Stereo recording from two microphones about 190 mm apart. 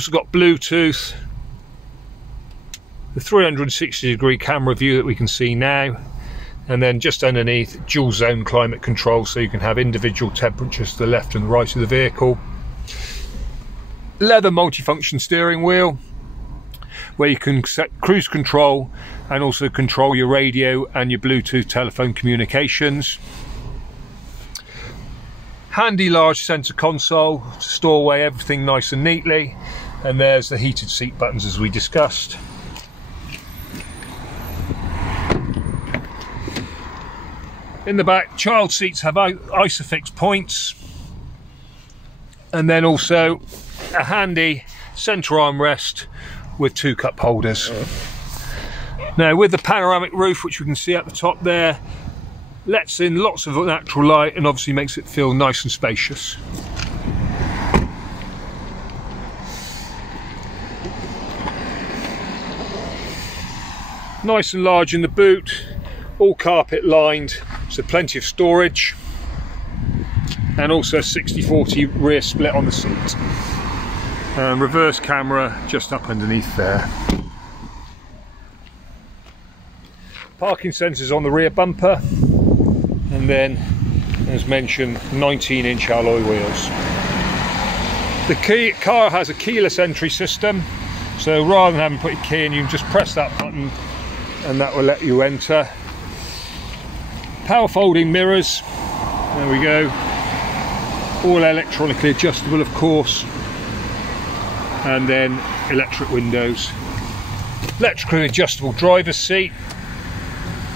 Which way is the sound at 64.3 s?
5° right (ahead or behind).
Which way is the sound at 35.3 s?
65° right (ahead or behind).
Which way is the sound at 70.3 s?
Centre (ahead or behind).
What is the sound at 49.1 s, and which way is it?
Speech, 5° right (ahead or behind).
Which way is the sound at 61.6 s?
50° left (ahead or behind).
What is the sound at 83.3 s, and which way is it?
Speech, 5° right (ahead or behind).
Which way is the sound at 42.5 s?
Centre (ahead or behind).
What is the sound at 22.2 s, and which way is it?
Speech, 10° right (ahead or behind).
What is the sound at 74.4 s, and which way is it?
Speech, 15° right (ahead or behind).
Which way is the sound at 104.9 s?
Centre (ahead or behind).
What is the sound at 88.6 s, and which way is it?
Speech, 5° right (ahead or behind).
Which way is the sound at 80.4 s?
10° left (ahead or behind).